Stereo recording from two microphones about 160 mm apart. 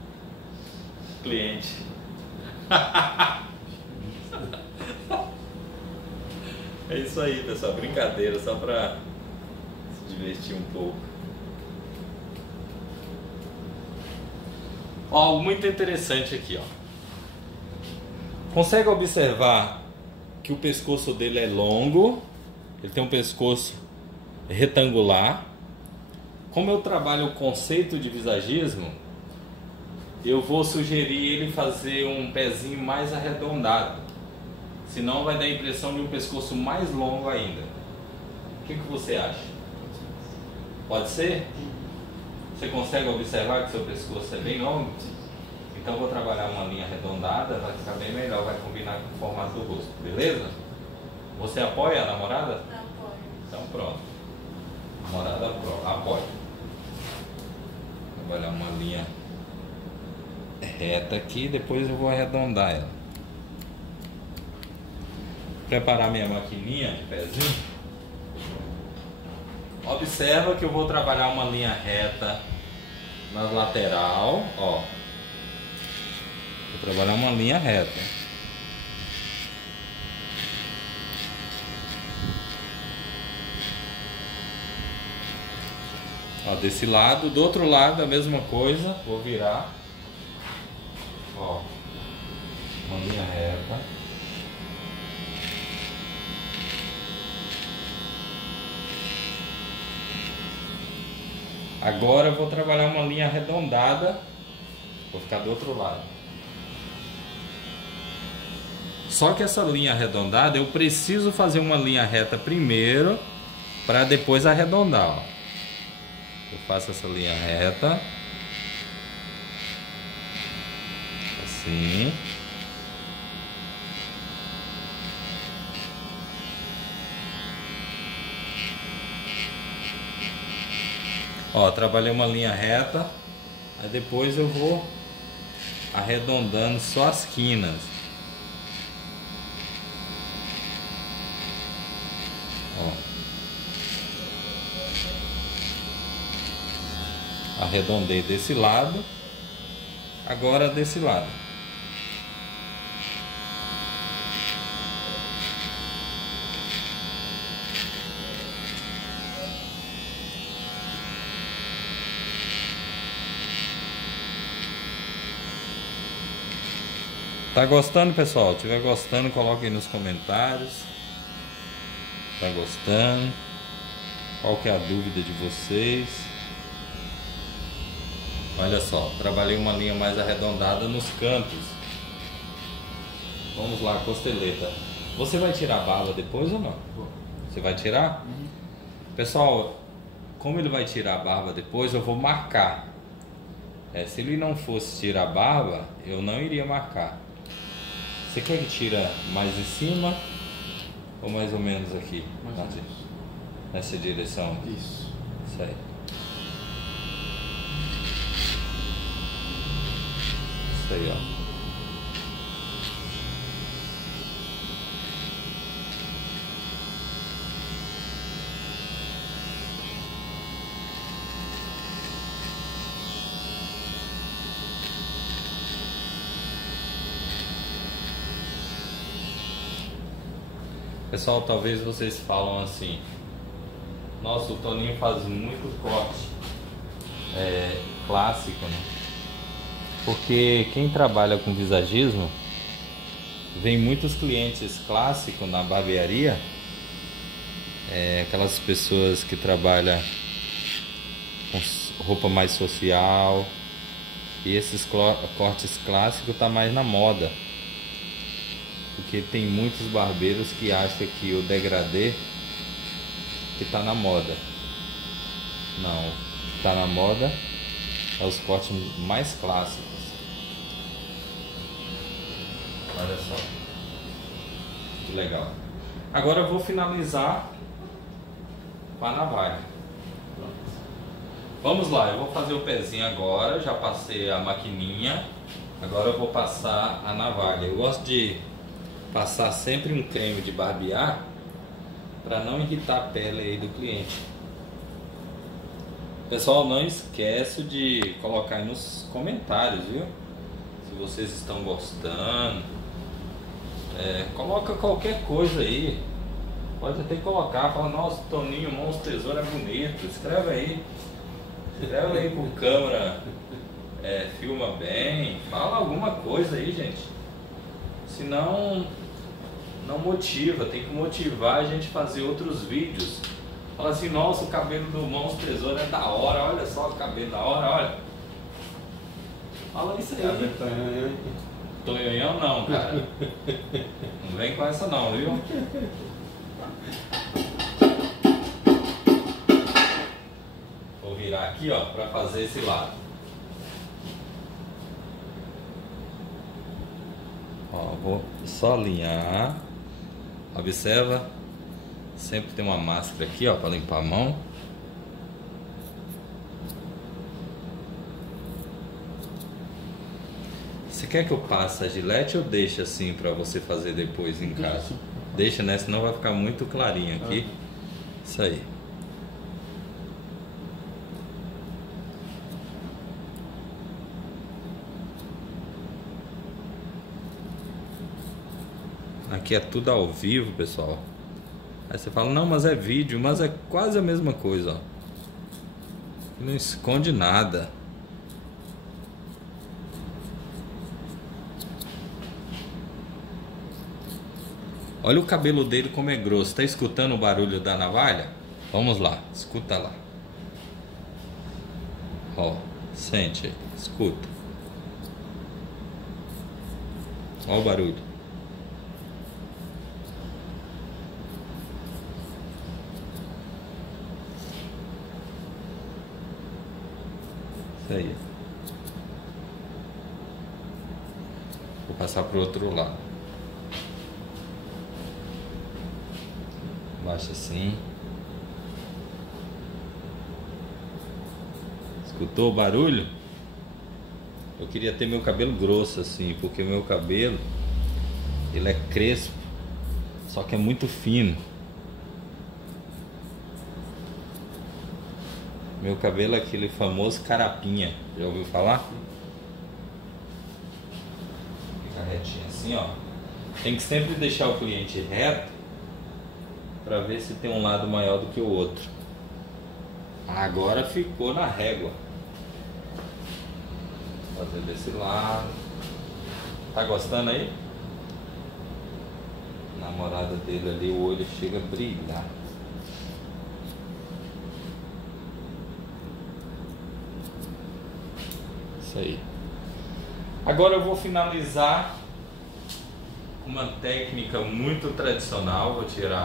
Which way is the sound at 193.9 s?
70° left (ahead or behind).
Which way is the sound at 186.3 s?
50° left (ahead or behind).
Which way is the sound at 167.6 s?
90° left.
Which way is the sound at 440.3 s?
45° right (ahead or behind).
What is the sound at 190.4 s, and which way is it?
Speech, 70° left (ahead or behind).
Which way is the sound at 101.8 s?
65° right (ahead or behind).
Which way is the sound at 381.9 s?
75° left (ahead or behind).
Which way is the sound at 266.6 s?
55° right (ahead or behind).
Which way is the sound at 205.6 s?
60° left (ahead or behind).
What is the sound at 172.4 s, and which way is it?
Speech, 80° left.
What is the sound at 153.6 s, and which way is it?
Electric shaver, 15° left (ahead or behind).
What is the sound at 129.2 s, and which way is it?
Electric shaver, 5° left (ahead or behind).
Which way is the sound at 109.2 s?
90° left.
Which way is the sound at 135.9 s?
65° left (ahead or behind).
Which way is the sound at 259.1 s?
65° right (ahead or behind).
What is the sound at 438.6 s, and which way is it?
Speech, 60° right (ahead or behind).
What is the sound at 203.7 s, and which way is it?
Speech, 60° left (ahead or behind).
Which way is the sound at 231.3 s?
90° left.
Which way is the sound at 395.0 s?
90° left.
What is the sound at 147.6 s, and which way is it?
Speech, 40° left (ahead or behind).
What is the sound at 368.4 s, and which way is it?
Speech, 75° left (ahead or behind).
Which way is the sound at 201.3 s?
60° left (ahead or behind).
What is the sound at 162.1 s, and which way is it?
Electric shaver, 5° left (ahead or behind).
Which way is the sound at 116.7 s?
90° left.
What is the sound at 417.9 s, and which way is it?
A man's voice, 80° left.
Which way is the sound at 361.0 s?
90° left.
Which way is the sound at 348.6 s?
65° left (ahead or behind).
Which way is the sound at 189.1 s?
80° left.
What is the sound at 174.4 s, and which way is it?
Speech, 60° left (ahead or behind).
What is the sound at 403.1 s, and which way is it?
Speech, 90° left.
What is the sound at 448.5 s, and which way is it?
Speech, 75° right (ahead or behind).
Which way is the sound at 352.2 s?
75° left (ahead or behind).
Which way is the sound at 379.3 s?
80° left.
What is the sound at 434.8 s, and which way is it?
Speech, 55° right (ahead or behind).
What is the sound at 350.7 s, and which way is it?
Speech, 80° left.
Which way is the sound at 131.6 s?
90° left.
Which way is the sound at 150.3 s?
85° left.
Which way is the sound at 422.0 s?
80° left.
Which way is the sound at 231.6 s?
70° left (ahead or behind).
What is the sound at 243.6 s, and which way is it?
Speech, 50° right (ahead or behind).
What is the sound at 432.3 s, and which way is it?
Speech, 60° right (ahead or behind).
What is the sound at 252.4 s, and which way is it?
Speech, 55° right (ahead or behind).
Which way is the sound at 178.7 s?
90° left.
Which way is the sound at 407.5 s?
90° left.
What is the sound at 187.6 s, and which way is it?
Speech, 90° left.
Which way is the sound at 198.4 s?
55° left (ahead or behind).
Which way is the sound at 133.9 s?
65° left (ahead or behind).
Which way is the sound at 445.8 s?
55° right (ahead or behind).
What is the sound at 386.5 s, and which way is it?
Speech, 80° left.